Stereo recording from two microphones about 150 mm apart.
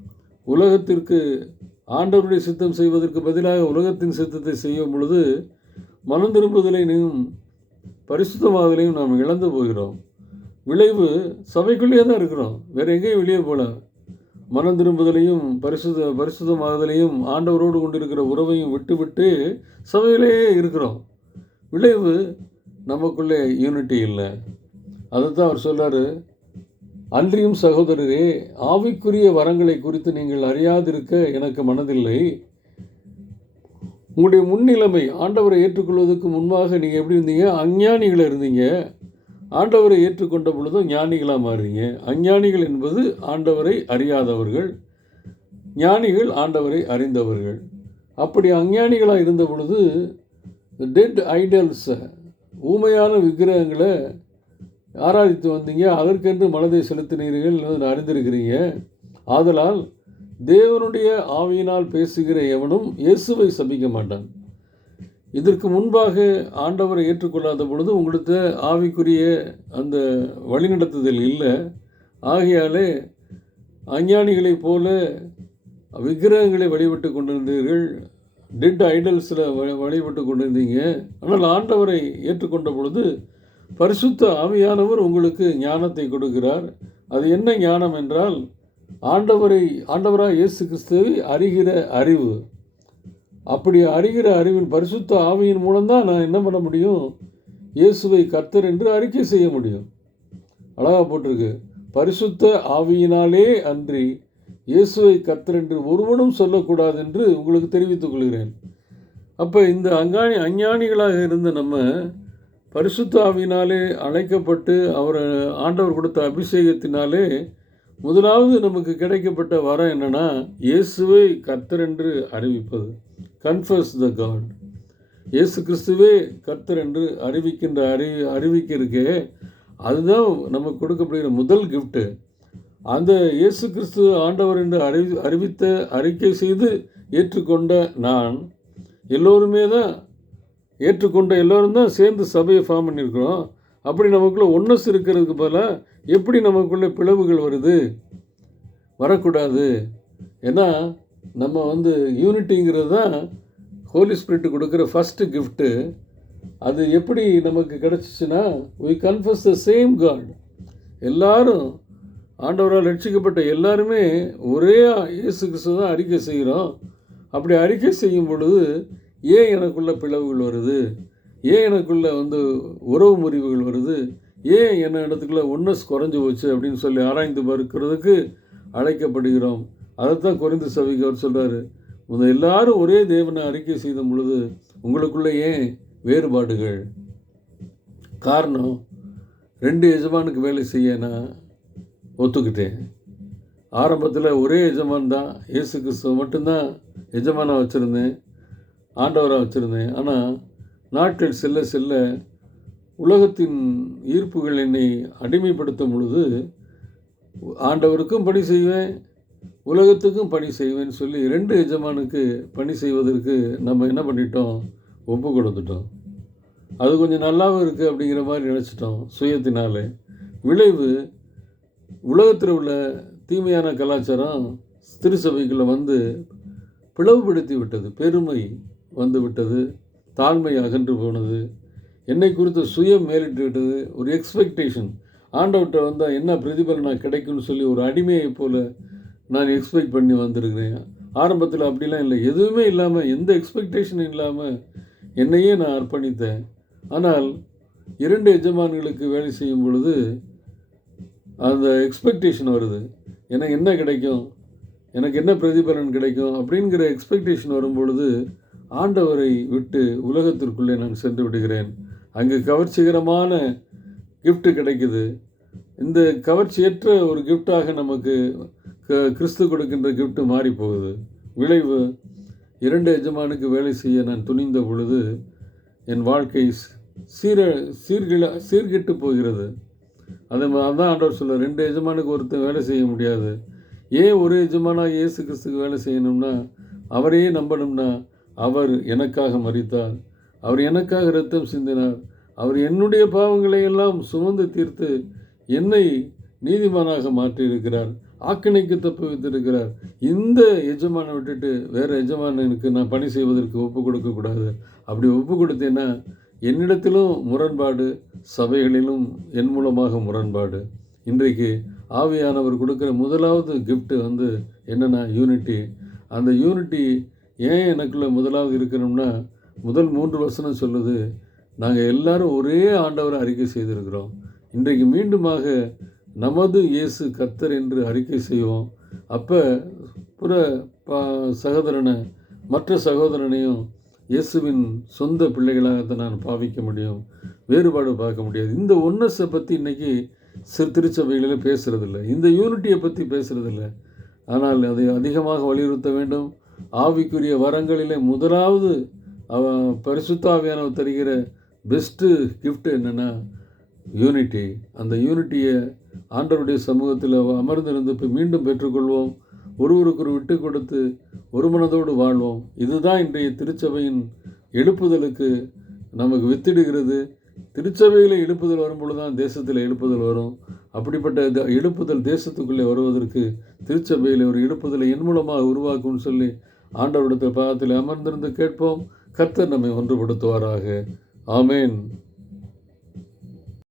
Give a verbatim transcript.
உலகத்திற்கு ஆண்டவருடைய சித்தம் செய்வதற்கு பதிலாக உலகத்தின் சித்தத்தை செய்யும் பொழுது மனம் திரும்புதலையும் பரிசுத்தமாதலையும் நாம் இழந்து போகிறோம். விளைவு சபைக்குள்ளேயே தான் இருக்கிறோம், வேறு எங்கேயும் வெளியே போகல. மனம் திரும்புதலையும் பரிசுத்த பரிசுத்தமாதலையும் ஆண்டவரோடு கொண்டிருக்கிற உறவையும் விட்டு விட்டு சபையிலேயே இருக்கிறோம். விளைவு நமக்குள்ளே யூனிட்டி இல்லை. அதைத்தான் அவர் சொல்கிறார், அன்றியும் சகோதரரே, ஆவிக்குரிய வரங்களை குறித்து நீங்கள் அறியாதிருக்க எனக்கு மனதில்லை. உங்களுடைய முன்னிலைமை, ஆண்டவரை ஏற்றுக்கொள்வதற்கு முன்பாக நீங்கள் எப்படி இருந்தீங்க? அஞ்ஞானிகள் இருந்தீங்க. ஆண்டவரை ஏற்றுக்கொண்ட பொழுதும் ஞானிகளாக மாறுறீங்க. அஞ்ஞானிகள் என்பது ஆண்டவரை அறியாதவர்கள், ஞானிகள் ஆண்டவரை அறிந்தவர்கள். அப்படி அஞ்ஞானிகளாக இருந்த பொழுது டெட் ஐடல்ஸை, ஊமையான விக்கிரகங்களை ஆராதித்து வந்தீங்க. அதற்கென்று மனதை செலுத்தினீர்கள் என்று அறிந்திருக்கிறீங்க. ஆதலால் தேவனுடைய ஆவியினால் பேசுகிற எவனும் இயேசுவை சபிக்க மாட்டான். இதற்கு முன்பாக ஆண்டவரை ஏற்றுக்கொள்ளாத பொழுது உங்களுக்கு ஆவிக்குரிய அந்த வழிநடத்துதல் இல்லை. ஆகையாலே அஞ்ஞானிகளைப் போல விக்கிரகங்களை வழிபட்டு கொண்டிருந்தீர்கள், டெட் ஐடல்ஸில் வழிபட்டு கொண்டிருந்தீங்க. ஆனால் ஆண்டவரை ஏற்றுக்கொண்ட பொழுது பரிசுத்த ஆவியானவர் உங்களுக்கு ஞானத்தை கொடுக்கிறார். அது என்ன ஞானம் என்றால், ஆண்டவரை ஆண்டவராக இயேசு கிறிஸ்துவை அறிகிற அறிவு. அப்படி அறிகிற அறிவின் பரிசுத்த ஆவியின் மூலம்தான் நான் என்ன பண்ண முடியும்? இயேசுவை கர்த்தர் என்று அறிக்கை செய்ய முடியும். அழகாக போட்டிருக்கு, பரிசுத்த ஆவியினாலே அன்றி இயேசுவை கர்த்தர் என்று ஒருவனும் சொல்லக்கூடாது என்று உங்களுக்கு தெரிவித்துக் கொள்கிறேன். அப்போ இந்த அஞ்ஞானி அஞ்ஞானிகளாக இருந்த நம்ம பரிசுத்த ஆவியினாலே அழைக்கப்பட்டு அவர் ஆண்டவர் கொடுத்த அபிஷேகத்தினாலே முதலாவது நமக்கு கிடைக்கப்பட்ட வரம் என்னென்னா, இயேசுவை கர்த்தர் என்று அறிவிப்பது. கன்ஃபஸ் த காட். இயேசு கிறிஸ்துவே கர்த்தர் என்று அறிவிக்கின்ற அறி அறிவிக்க இருக்கே, அதுதான் நமக்கு கொடுக்கப்படுகிற முதல் கிஃப்ட்டு. அந்த இயேசு கிறிஸ்து ஆண்டவர் என்று அறிவி அறிவித்த அறிக்கை செய்து ஏற்றுக்கொண்ட நான், எல்லோருமே தான் ஏற்றுக்கொண்ட எல்லோரும் தான் சேர்ந்து சபையை ஃபார்ம் பண்ணியிருக்கிறோம். அப்படி நமக்குள்ளே ஒன்னஸ் இருக்கிறதுக்கு பதிலாக எப்படி நமக்குள்ளே பிளவுகள் வருது? வரக்கூடாது. ஏன்னா நம்ம வந்து யூனிட்டிங்கிறது தான் ஹோலி ஸ்பிரிட் கொடுக்குற ஃபஸ்ட்டு கிஃப்ட்டு. அது எப்படி நமக்கு கிடச்சிச்சின்னா, we confess the same God. எல்லாரும் ஆண்டவரால் ரட்சிக்கப்பட்ட எல்லாருமே ஒரே இயேசு கிறிஸ்து தான் அறிக்கை செய்கிறோம். அப்படி அறிக்கை செய்யும் பொழுது ஏன் எனக்குள்ள பிளவுகள் வருது? ஏன் எனக்குள்ளே வந்து உறவு முறிவுகள் வருது? ஏன் என்ன இடத்துக்குள்ள ஒன்னஸ் குறைஞ்சி போச்சு அப்படின்னு சொல்லி ஆராய்ந்து பார்க்கிறதுக்கு அழைக்கப்படுகிறோம். அதைத்தான் கொரிந்து சபைக்கு அவர் சொல்கிறார், முதல் எல்லாரும் ஒரே தேவனை அறிக்கை செய்த பொழுது உங்களுக்குள்ளே ஏன் வேறுபாடுகள்? காரணம், ரெண்டு எஜமானுக்கு வேலை செய்ய நான் ஒத்துக்கிட்டேன். ஆரம்பத்தில் ஒரே எஜமான் தான், இயேசு கிறிஸ்துவ மட்டும்தான் எஜமானாக வச்சுருந்தேன், ஆண்டவராக வச்சுருந்தேன். ஆனால் நாட்கள் செல்ல செல்ல உலகத்தின் ஈர்ப்புகள் என்னை அடிமைப்படுத்தும் பொழுது ஆண்டவருக்கும் பணி செய்வேன், உலகத்துக்கும் பணி செய்வேன்னு சொல்லி ரெண்டு எஜமானுக்கு பணி செய்வதற்கு நம்ம என்ன பண்ணிட்டோம், ஒப்பு கொடுத்துட்டோம். அது கொஞ்சம் நல்லாவும் இருக்குது அப்படிங்கிற மாதிரி நினச்சிட்டோம் சுயத்தினாலே. விளைவு உலகத்தில் உள்ள தீமையான கலாச்சாரம் திருச்சபைக்குள்ளே வந்து பிளவுபடுத்தி விட்டது. பெருமை வந்து விட்டது, தாழ்மை அகன்று போனது, என்னை குறித்த சுயம் மேலிட்டு விட்டது. ஒரு எக்ஸ்பெக்டேஷன், ஆண்டவர்கிட்ட வந்தால் என்ன பிரதிபலனாக கிடைக்கும்னு சொல்லி ஒரு அடிமையை போல் நான் எக்ஸ்பெக்ட் பண்ணி வந்திருக்கிறேன். ஆரம்பத்தில் அப்படிலாம் இல்லை, எதுவுமே இல்லாமல், எந்த எக்ஸ்பெக்டேஷனும் இல்லாமல் என்னையே நான் அர்ப்பணித்தேன். ஆனால் இரண்டு எஜமான்களுக்கு வேலை செய்யும் பொழுது அந்த எக்ஸ்பெக்டேஷன் வருது. எனக்கு என்ன கிடைக்கும், எனக்கு என்ன பிரதிபலன் கிடைக்கும் அப்படிங்கிற எக்ஸ்பெக்டேஷன் வரும் பொழுது ஆண்டவரை விட்டு உலகத்திற்குள்ளே நான் சென்று விடுகிறேன். அங்கே கவர்ச்சிகரமான கிஃப்ட் கிடைக்குது. இந்த கவர்ச்சியற்ற ஒரு கிஃப்டாக நமக்கு க கிறிஸ்து கொடுக்கின்ற கிஃப்ட்டு மாறி போகுது. விளைவு, இரண்டு எஜமானுக்கு வேலை செய்ய நான் துணிந்த பொழுது என் வாழ்க்கை சீர சீர்கில சீர்கெட்டு போகிறது. அதை அதான் ஆண்டவர் சொல்ல, ரெண்டு எஜமானுக்கு ஒருத்தர் வேலை செய்ய முடியாது. ஏன் ஒரு எஜமானாக இயேசு கிறிஸ்துக்கு வேலை செய்யணும்னா, அவரையே நம்பணும்னா, அவர் எனக்காக மரித்தார், அவர் எனக்காக இரத்தம் சிந்தினார், அவர் என்னுடைய பாவங்களை எல்லாம் சுமந்து தீர்த்து என்னை நீதிமானாக மாற்றியிருக்கிறார், ஆக்கினைக்கு தப்பு வைத்திருக்கிறார். இந்த எஜமானை விட்டுட்டு வேறு எஜமானனுக்கு நான் பணி செய்வதற்கு ஒப்பு கொடுக்கக்கூடாது. அப்படி ஒப்பு கொடுத்தேன்னா என்னிடத்திலும் முரண்பாடு, சபைகளிலும் என் மூலமாக முரண்பாடு. இன்றைக்கு ஆவியானவர் கொடுக்குற முதலாவது கிஃப்ட்டு வந்து என்னென்னா யூனிட்டி. அந்த யூனிட்டி ஏன் எனக்குள்ள முதலாவது இருக்கணும்னா, முதல் மூன்று வசனம் சொல்லுது, நாங்கள் எல்லாரும் ஒரே ஆண்டவரை அறிக்கை செய்திருக்கிறோம். இன்றைக்கு மீண்டுமாக நமது இயேசு கர்த்தர் என்று அறிக்கை செய்வோம். அப்போ புற சகோதரனை மற்ற சகோதரனையும் இயேசுவின் சொந்த பிள்ளைகளாகத்தான் நான் பாவிக்க முடியும், வேறுபாடு பார்க்க முடியாது. இந்த ஒன்னஸை பற்றி இன்றைக்கி சிறு திருச்சபைகளில் பேசுகிறதில்ல, இந்த யூனிட்டியை பற்றி பேசுகிறதில்ல. ஆனால் அதை அதிகமாக வலியுறுத்த வேண்டும். ஆவிக்குரிய வரங்களிலே முதலாவது அவ பரிசுத்த ஆவியானவர் தருகிற பெஸ்ட்டு கிஃப்ட் என்னென்னா யூனிட்டி. அந்த யூனிட்டியை ஆண்டவருடைய சமூகத்தில் அமர்ந்திருந்து இப்போ மீண்டும் பெற்றுக்கொள்வோம். ஒருவருக்கு ஒரு விட்டு கொடுத்து ஒரு மனதோடு வாழ்வோம். இதுதான் இன்றைய திருச்சபையின் எழுப்புதலுக்கு நமக்கு வித்திடுகிறது. திருச்சபையில் எழுப்புதல் வரும்பொழுது தான் தேசத்தில் எழுப்புதல் வரும். அப்படிப்பட்ட எழுப்புதல் தேசத்துக்குள்ளே வருவதற்கு திருச்சபையில் ஒரு எழுப்புதலை என் மூலமாக உருவாக்கும்னு சொல்லி ஆண்டவருடைய பாதத்தில் அமர்ந்திருந்து கேட்போம். கர்த்தர் நம்மை ஒன்றுபடுத்துவாராக. ஆமேன்.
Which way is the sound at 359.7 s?
25° left (ahead or behind).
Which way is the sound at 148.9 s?
15° left (ahead or behind).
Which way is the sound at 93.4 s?
40° left (ahead or behind).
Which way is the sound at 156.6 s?
30° left (ahead or behind).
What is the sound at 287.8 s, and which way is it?
Speech, 20° left (ahead or behind).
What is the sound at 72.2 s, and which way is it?
A man's voice, 20° left (ahead or behind).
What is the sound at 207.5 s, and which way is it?
A man's voice, 20° left (ahead or behind).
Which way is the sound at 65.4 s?
25° left (ahead or behind).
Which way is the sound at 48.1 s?
35° left (ahead or behind).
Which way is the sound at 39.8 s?
25° left (ahead or behind).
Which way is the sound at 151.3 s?
30° left (ahead or behind).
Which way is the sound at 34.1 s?
25° left (ahead or behind).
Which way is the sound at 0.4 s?
20° left (ahead or behind).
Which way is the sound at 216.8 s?
25° left (ahead or behind).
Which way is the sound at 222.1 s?
20° left (ahead or behind).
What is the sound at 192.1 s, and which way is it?
A man's voice, 20° left (ahead or behind).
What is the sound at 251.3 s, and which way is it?
Speech, 20° left (ahead or behind).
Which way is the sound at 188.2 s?
20° left (ahead or behind).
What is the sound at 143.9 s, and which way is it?
Speech, 10° left (ahead or behind).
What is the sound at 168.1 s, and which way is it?
Speech, 25° left (ahead or behind).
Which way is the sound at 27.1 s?
40° left (ahead or behind).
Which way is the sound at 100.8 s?
40° left (ahead or behind).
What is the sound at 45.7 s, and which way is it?
A man's voice, 25° left (ahead or behind).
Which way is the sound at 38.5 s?
Centre (ahead or behind).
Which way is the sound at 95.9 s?
40° left (ahead or behind).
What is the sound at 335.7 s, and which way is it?
Speech, 20° left (ahead or behind).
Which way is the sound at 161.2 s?
20° left (ahead or behind).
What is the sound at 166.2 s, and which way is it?
Speech, 25° left (ahead or behind).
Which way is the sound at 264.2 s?
25° left (ahead or behind).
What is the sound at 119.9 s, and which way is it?
Speech, 15° left (ahead or behind).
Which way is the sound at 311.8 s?
25° left (ahead or behind).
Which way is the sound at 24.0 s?
20° left (ahead or behind).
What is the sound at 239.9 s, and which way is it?
Speech, 25° left (ahead or behind).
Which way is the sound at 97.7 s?
40° left (ahead or behind).